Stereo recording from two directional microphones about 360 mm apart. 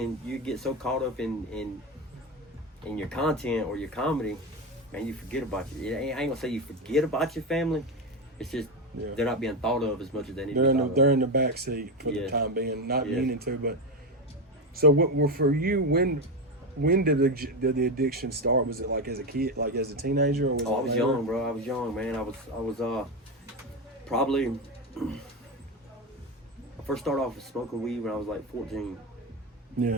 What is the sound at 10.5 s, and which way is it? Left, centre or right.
Speech, right.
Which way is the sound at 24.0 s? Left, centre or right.
Centre.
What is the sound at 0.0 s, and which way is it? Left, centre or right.
Speech, centre.